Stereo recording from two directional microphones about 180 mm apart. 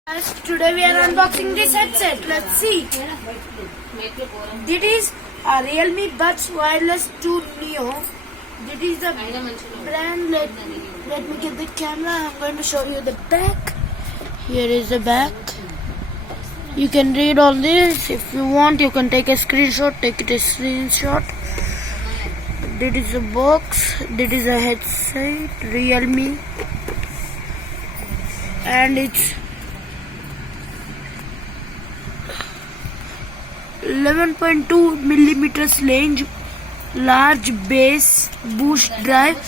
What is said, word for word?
Today we are unboxing this headset. Let's see. This is a Realme Buds Wireless two Neo. This is the brand. Let, let me get the camera. I'm going to show you the back. Here is the back. You can read all this. If you want, you can take a screenshot. Take it a screenshot. This is a box. This is a headset. Realme. And it's eleven point two millimeters range, large bass boost drive,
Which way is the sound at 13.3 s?
55° left (ahead or behind).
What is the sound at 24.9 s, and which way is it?
Speech, 15° right (ahead or behind).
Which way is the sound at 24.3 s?
15° right (ahead or behind).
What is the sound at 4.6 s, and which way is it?
A woman's voice, 10° right (ahead or behind).